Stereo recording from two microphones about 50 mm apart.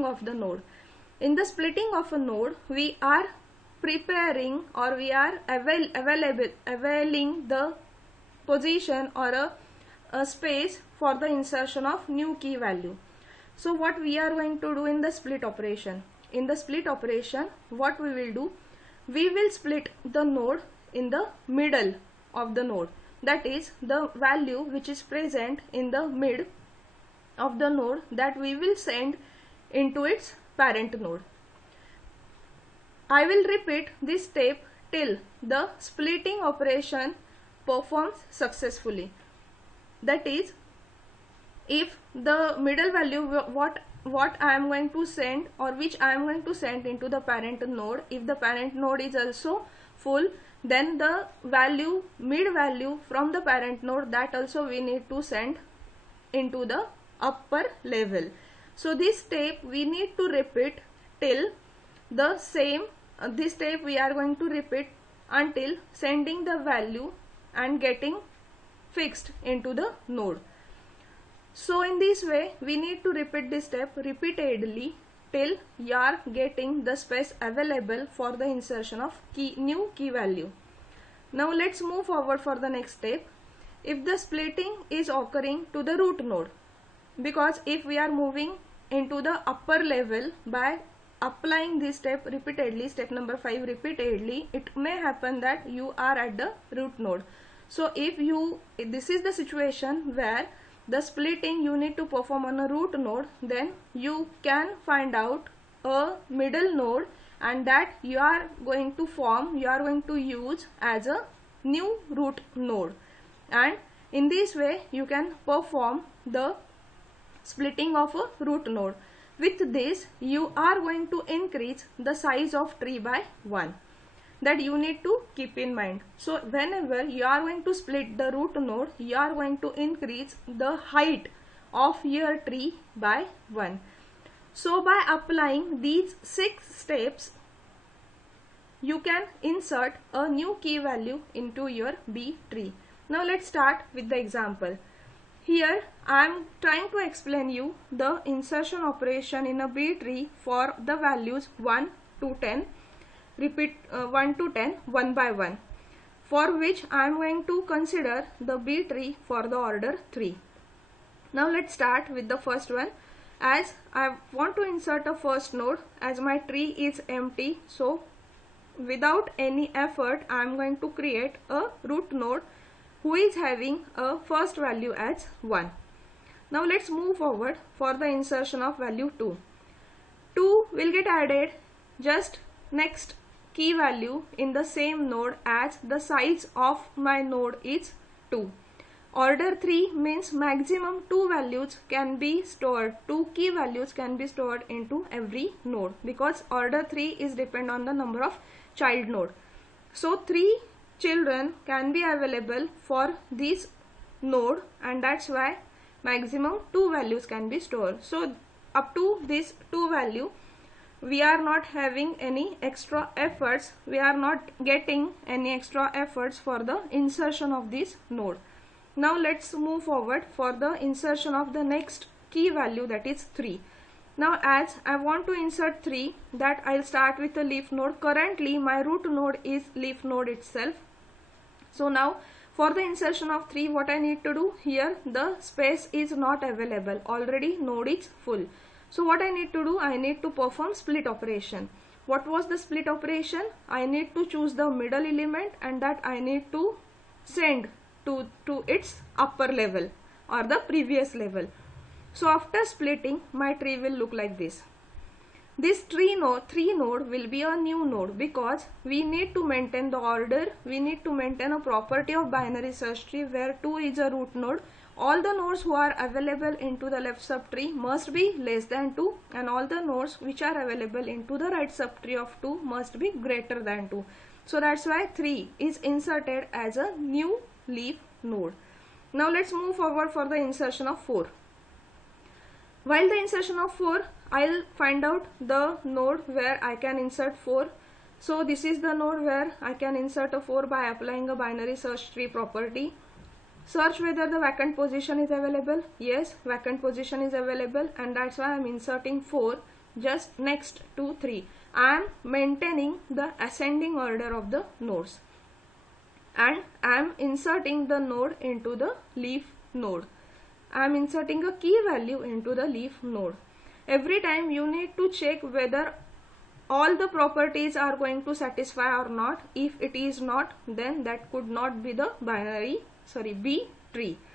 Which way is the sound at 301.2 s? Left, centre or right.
Centre.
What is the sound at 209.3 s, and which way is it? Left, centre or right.
A woman's voice, centre.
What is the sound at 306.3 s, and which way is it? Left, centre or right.
A woman's voice, centre.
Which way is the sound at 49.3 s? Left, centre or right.
Centre.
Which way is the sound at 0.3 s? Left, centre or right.
Centre.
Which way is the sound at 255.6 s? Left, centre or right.
Centre.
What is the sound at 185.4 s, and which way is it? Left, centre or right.
A woman's voice, centre.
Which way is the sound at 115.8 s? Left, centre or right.
Centre.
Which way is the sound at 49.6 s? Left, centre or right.
Centre.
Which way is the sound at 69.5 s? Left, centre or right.
Centre.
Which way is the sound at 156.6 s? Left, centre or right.
Centre.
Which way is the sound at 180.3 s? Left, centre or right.
Centre.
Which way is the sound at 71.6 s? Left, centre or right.
Centre.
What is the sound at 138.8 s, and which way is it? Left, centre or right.
A woman's voice, centre.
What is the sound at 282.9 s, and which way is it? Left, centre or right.
A woman's voice, centre.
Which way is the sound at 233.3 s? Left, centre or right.
Centre.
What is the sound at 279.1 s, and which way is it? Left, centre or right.
A woman's voice, centre.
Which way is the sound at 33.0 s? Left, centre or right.
Centre.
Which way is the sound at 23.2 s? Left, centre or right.
Centre.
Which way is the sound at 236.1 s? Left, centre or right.
Centre.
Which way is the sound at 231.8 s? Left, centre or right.
Centre.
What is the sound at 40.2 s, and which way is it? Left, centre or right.
A woman's voice, centre.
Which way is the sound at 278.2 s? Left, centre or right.
Centre.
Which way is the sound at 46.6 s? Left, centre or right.
Centre.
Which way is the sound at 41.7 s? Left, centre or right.
Centre.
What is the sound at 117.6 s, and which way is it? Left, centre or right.
A woman's voice, centre.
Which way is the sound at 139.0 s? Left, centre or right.
Centre.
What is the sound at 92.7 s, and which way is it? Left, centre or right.
Speech, centre.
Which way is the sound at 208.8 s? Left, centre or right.
Centre.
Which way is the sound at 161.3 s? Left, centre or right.
Centre.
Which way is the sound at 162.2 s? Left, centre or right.
Centre.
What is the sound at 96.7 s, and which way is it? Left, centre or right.
Speech, centre.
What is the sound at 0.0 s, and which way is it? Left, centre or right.
A woman's voice, centre.